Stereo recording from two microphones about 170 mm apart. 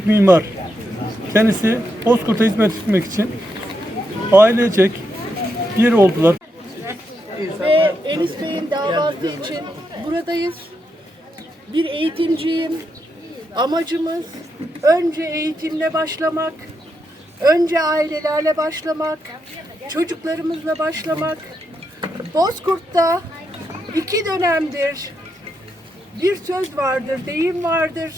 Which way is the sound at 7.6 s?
30° right (ahead or behind).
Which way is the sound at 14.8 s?
20° right (ahead or behind).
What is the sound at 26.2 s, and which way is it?
Speech, 20° right (ahead or behind).